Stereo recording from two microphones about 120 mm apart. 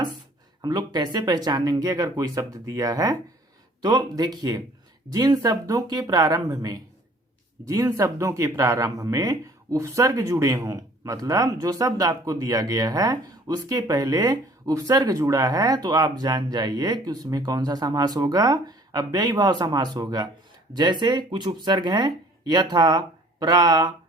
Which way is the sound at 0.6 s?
35° right (ahead or behind).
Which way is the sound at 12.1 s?
30° right (ahead or behind).